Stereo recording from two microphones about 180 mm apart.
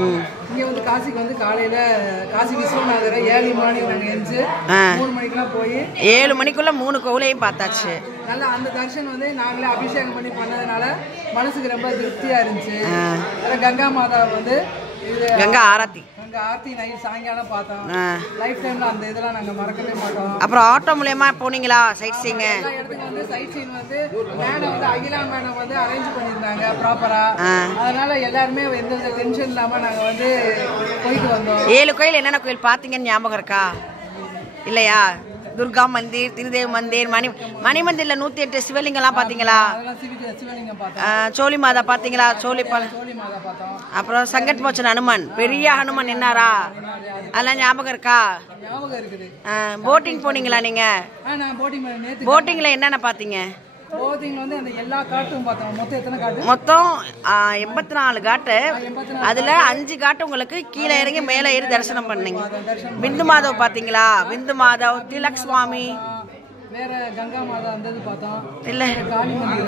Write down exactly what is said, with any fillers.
இங்கே வந்து காசிக்கு வந்து காலையில் காசி விஸ்வநாதரை ஏழு மணி நாங்கள் எழுந்து மூணு மணிக்கெல்லாம் போய் ஏழு மணிக்குள்ள மூணு கோவிலையும் பார்த்தாச்சு. நல்லா அந்த தரிசனம் வந்து நாங்களே அபிஷேகம் பண்ணி பண்ணதுனால மனசுக்கு ரொம்ப திருப்தியாக இருந்துச்சு. கங்கா மாதாவை வந்து கங்கா ஆரத்தி கங்கா ஆரத்தி நைட் சாயங்காலம் பார்த்தோம். லைஃப் டைமில் அந்த இதெல்லாம் நாங்கள் மறக்கவே மாட்டோம். அப்புறம் ஆட்டோ மூலியமா போனீங்களா சைட் சீங்க? எல்லா இடத்துக்கு வந்து சைட் சீன் வந்து மேடம் வந்து அகிலா மேடம் வந்து அரேஞ்ச் பண்ணியிருந்தாங்க ப்ராப்பரா. அதனால எல்லாருமே எந்த வித டென்ஷன் இல்லாமல் நாங்கள் வந்து போயிட்டு வந்தோம். ஏழு கோயில் என்னென்ன கோயில் பார்த்தீங்கன்னு ஞாபகம் இருக்கா இல்லையா? துர்கா மந்திர், திருதேவ் மந்திர், மணி மணி மந்திரில் நூற்றி எட்டு சிவலிங்கம்லாம் பார்த்தீங்களா? சோழி மாதா பார்த்தீங்களா? சோழி பல அப்புறம் சங்கட் மோச்சன் ஹனுமன், பெரிய ஹனுமன் என்னாரா அதெல்லாம் ஞாபகம் இருக்கா? போட்டிங் போனீங்களா நீங்க? போட்டிங்ல என்னென்ன பார்த்தீங்க? மொத்தம் எண்பத்தி நாலு காட்டு, அதுல அஞ்சு காட்டு உங்களுக்கு கீழே இறங்கி மேல ஏறி தரிசனம் பண்ணீங்க. பிந்து மாதவ் பாத்தீங்களா? பிந்து மாதவ், திலக் சுவாமி, வேற கங்கா மாதா அந்த பார்த்தோம் இல்ல.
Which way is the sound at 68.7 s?
10° left (ahead or behind).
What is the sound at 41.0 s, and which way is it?
A woman's voice, 5° left (ahead or behind).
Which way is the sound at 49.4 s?
10° left (ahead or behind).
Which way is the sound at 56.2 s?
10° left (ahead or behind).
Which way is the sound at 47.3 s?
5° left (ahead or behind).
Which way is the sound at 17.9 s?
5° left (ahead or behind).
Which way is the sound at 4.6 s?
5° left (ahead or behind).